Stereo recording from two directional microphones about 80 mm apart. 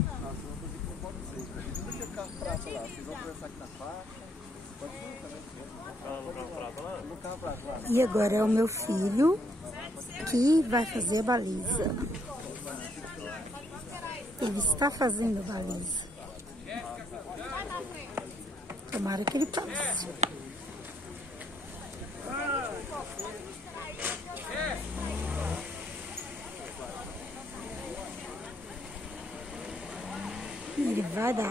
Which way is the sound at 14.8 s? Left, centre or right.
Right.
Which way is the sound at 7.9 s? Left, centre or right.
Right.